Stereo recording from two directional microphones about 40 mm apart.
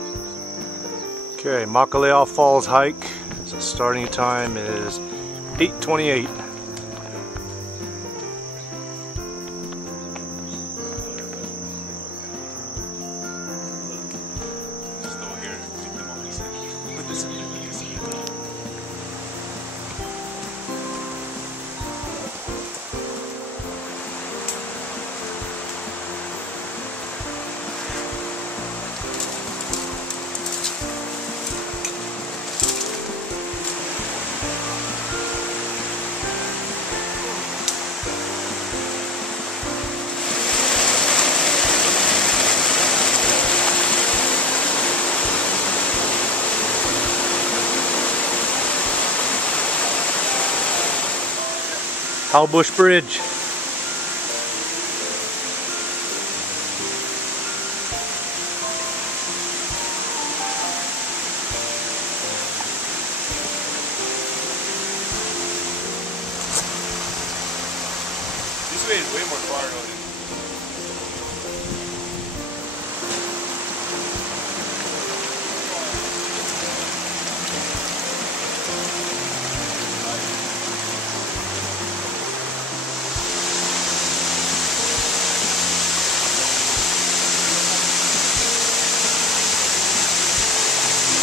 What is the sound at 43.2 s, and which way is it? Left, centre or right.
Stream, left.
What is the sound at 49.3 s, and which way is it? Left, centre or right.
Waterfall, left.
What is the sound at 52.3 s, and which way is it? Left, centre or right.
Speech, right.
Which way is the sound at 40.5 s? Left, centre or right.
Centre.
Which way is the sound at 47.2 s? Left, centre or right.
Left.